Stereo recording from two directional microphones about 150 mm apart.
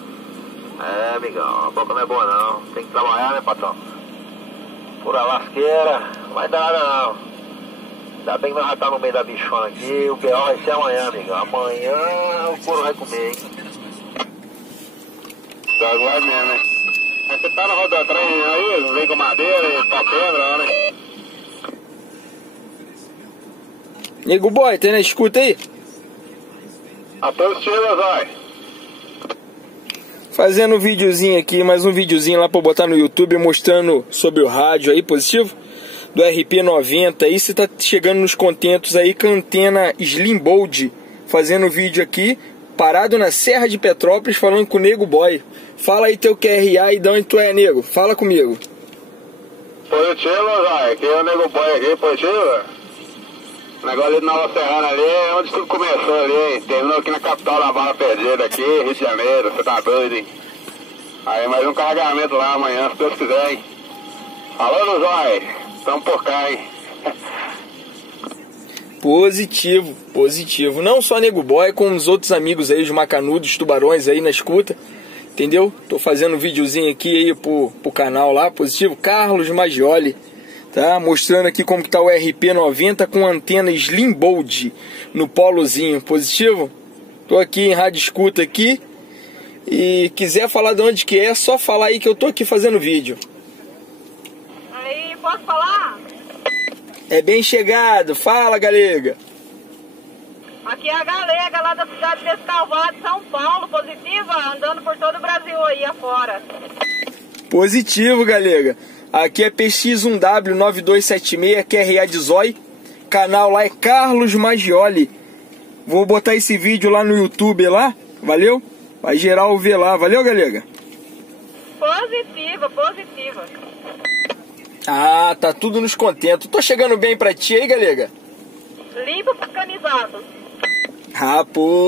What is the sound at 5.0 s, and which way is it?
A man's voice, 10° left (ahead or behind).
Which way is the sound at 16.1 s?
15° left (ahead or behind).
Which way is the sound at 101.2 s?
5° left (ahead or behind).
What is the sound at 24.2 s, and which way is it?
A man's voice, 35° left (ahead or behind).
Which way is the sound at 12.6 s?
Centre (ahead or behind).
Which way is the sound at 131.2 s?
25° left (ahead or behind).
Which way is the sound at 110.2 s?
25° left (ahead or behind).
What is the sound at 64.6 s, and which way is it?
Speech, centre (ahead or behind).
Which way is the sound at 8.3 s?
10° left (ahead or behind).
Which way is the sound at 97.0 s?
30° left (ahead or behind).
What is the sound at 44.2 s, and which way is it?
Speech, 40° left (ahead or behind).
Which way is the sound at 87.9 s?
40° left (ahead or behind).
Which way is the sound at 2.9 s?
Centre (ahead or behind).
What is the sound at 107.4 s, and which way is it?
Speech, 20° left (ahead or behind).